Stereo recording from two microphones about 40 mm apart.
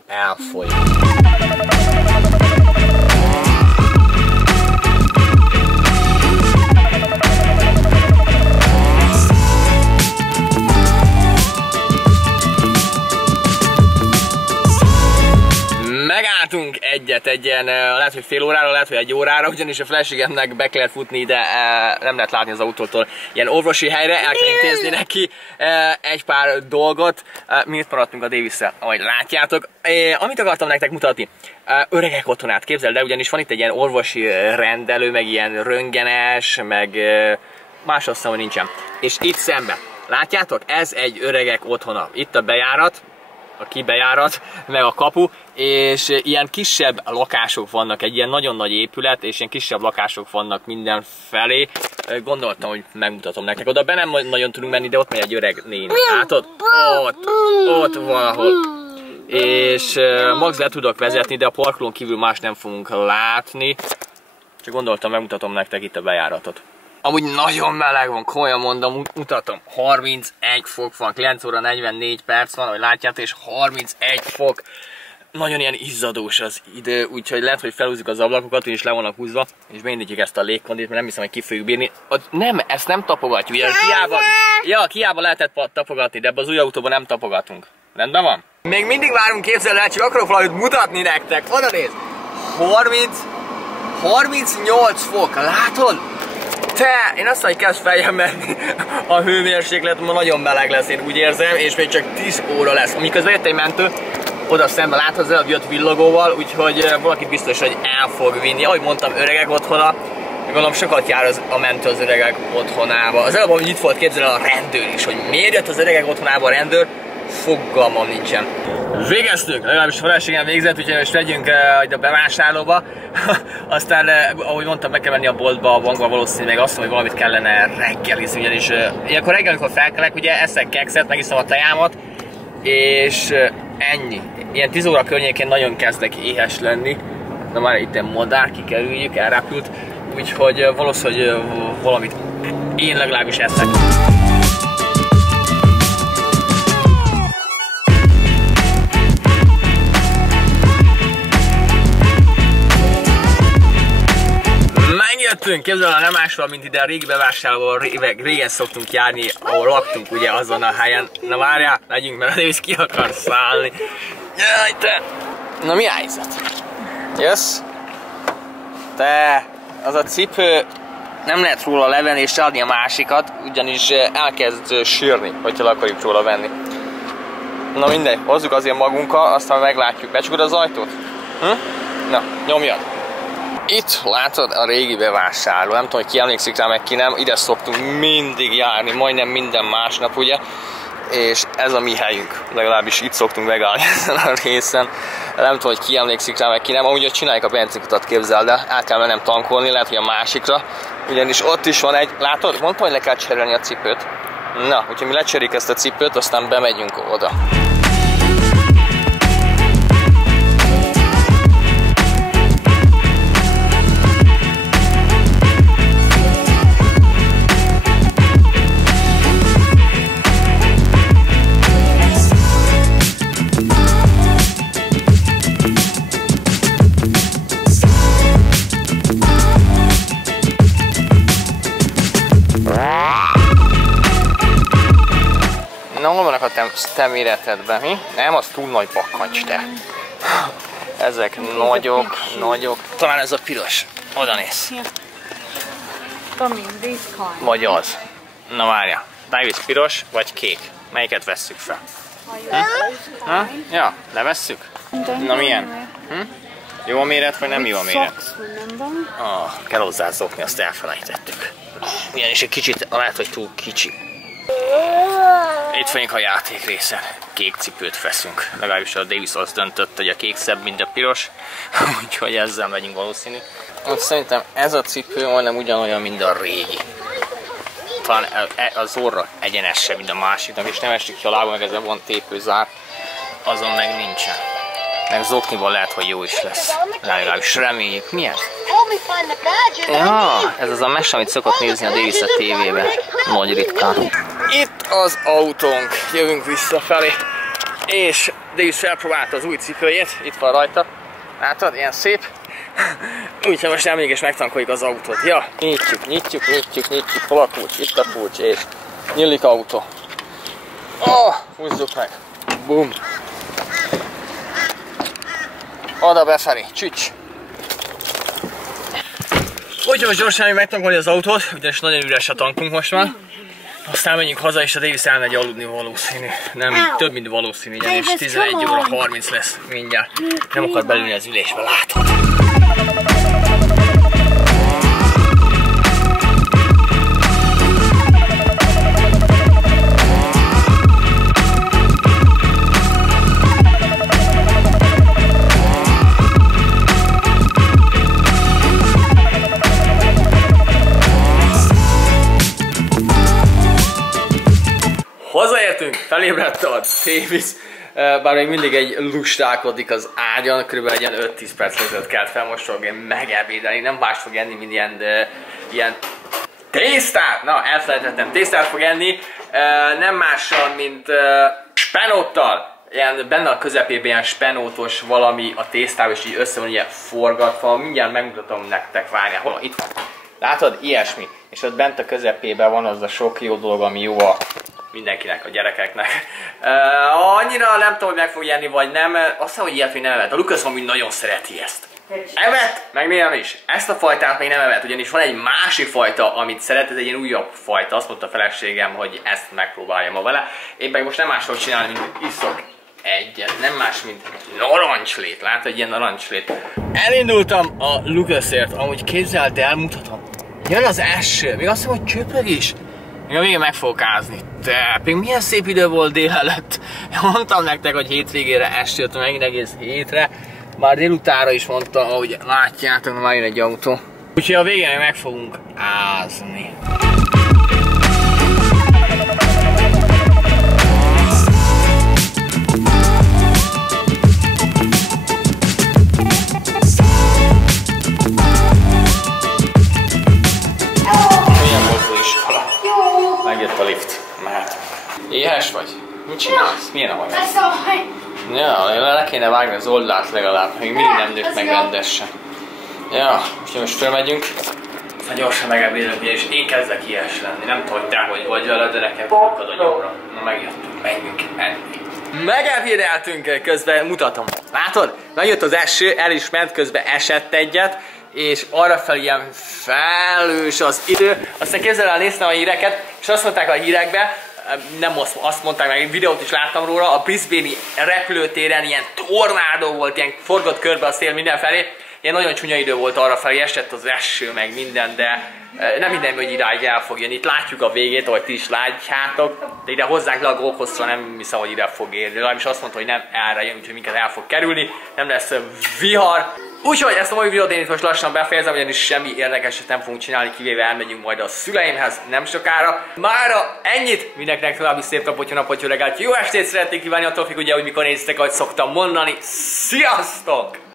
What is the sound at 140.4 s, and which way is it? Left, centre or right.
Speech, centre.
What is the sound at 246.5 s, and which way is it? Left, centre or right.
Speech, right.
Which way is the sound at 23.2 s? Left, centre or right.
Centre.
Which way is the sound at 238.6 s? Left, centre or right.
Centre.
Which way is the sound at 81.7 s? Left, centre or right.
Centre.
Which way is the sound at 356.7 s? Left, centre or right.
Centre.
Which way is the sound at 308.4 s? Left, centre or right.
Centre.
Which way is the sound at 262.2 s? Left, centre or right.
Centre.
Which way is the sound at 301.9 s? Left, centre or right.
Left.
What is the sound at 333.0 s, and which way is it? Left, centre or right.
Music, centre.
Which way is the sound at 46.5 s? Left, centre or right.
Centre.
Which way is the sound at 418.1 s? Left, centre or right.
Centre.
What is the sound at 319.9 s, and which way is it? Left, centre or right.
A man's voice, centre.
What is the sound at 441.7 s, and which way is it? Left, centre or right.
Music, right.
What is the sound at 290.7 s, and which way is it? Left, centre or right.
Speech, centre.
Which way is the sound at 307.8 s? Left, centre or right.
Right.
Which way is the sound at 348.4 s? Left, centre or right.
Centre.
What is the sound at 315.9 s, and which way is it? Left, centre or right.
A man's voice, centre.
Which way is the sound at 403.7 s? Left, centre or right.
Centre.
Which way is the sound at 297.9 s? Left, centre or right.
Centre.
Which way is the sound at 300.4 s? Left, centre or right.
Left.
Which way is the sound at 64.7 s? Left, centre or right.
Centre.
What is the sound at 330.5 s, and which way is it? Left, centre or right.
Speech, centre.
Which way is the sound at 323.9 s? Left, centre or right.
Centre.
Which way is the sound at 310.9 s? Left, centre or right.
Centre.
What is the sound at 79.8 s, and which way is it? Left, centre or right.
Speech, centre.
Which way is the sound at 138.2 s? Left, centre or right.
Centre.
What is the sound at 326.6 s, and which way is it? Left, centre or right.
Speech, centre.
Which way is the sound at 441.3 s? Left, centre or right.
Centre.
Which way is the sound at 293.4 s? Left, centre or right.
Right.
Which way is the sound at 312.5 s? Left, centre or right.
Centre.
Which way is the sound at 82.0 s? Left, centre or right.
Right.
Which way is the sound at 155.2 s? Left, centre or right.
Centre.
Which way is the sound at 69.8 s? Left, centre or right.
Centre.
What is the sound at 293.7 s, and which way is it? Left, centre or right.
Speech, centre.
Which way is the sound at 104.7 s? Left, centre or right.
Centre.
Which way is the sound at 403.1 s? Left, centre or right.
Left.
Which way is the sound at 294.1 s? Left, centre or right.
Centre.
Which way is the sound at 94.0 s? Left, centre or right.
Centre.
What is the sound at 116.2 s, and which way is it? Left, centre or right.
Speech, centre.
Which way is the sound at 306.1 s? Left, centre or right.
Right.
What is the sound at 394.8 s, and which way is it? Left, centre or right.
Speech, centre.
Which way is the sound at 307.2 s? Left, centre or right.
Centre.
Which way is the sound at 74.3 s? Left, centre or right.
Right.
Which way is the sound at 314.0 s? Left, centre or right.
Centre.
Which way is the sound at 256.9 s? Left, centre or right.
Centre.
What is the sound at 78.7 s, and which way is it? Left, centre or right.
Speech, centre.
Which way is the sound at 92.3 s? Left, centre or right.
Centre.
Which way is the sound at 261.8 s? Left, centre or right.
Centre.